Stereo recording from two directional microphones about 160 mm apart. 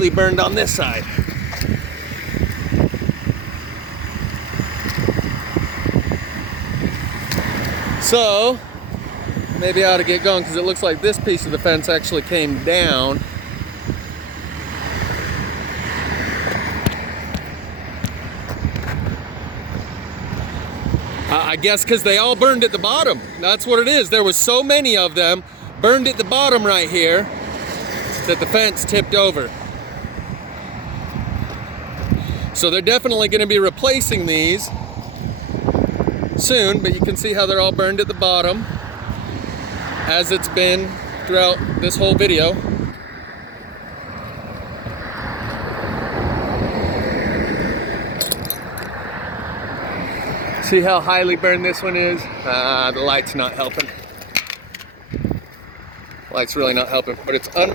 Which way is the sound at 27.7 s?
80° right.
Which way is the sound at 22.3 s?
25° right (ahead or behind).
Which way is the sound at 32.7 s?
30° right (ahead or behind).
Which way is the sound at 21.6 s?
85° right.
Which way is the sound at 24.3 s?
65° right (ahead or behind).